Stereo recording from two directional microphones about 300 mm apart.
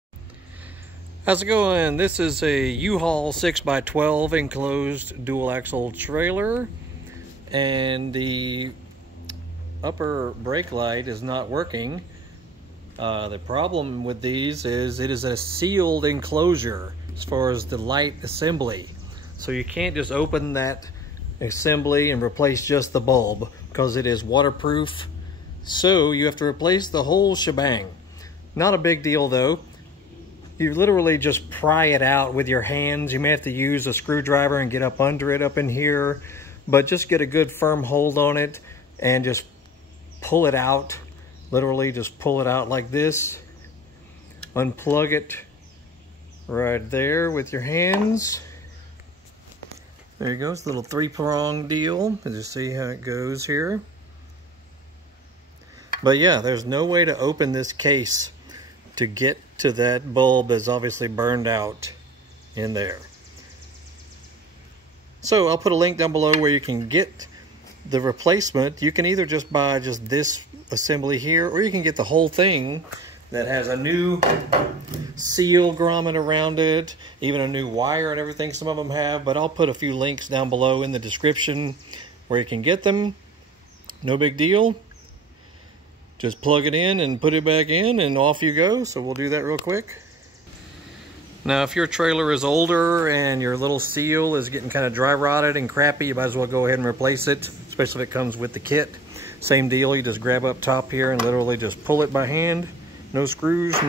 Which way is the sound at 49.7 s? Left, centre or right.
Centre.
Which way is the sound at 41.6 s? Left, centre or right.
Centre.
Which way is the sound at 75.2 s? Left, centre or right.
Centre.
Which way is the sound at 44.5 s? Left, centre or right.
Centre.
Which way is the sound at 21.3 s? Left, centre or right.
Centre.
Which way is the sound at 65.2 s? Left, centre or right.
Centre.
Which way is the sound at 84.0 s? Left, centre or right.
Centre.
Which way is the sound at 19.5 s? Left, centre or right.
Centre.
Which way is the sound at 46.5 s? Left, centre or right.
Centre.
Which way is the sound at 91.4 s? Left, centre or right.
Centre.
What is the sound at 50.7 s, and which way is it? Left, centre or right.
Speech, centre.